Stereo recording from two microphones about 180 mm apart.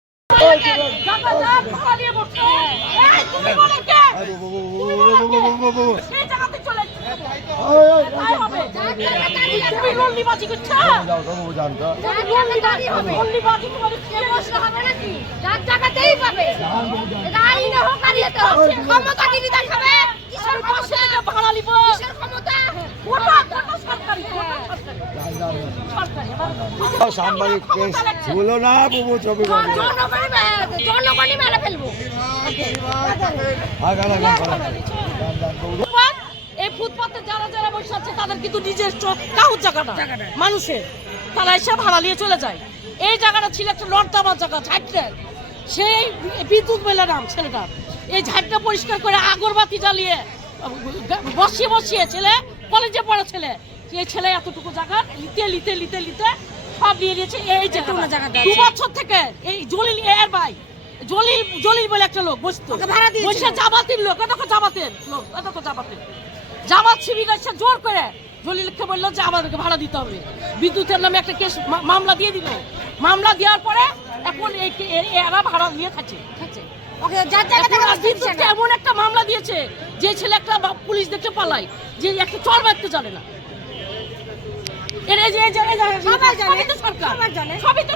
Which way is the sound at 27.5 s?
35° right (ahead or behind).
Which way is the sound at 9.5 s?
Centre (ahead or behind).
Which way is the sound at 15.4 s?
5° left (ahead or behind).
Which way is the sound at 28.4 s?
50° right (ahead or behind).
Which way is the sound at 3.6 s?
35° right (ahead or behind).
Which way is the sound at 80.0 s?
20° left (ahead or behind).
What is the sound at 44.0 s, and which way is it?
Speech, 15° left (ahead or behind).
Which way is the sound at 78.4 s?
15° right (ahead or behind).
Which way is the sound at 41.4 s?
10° left (ahead or behind).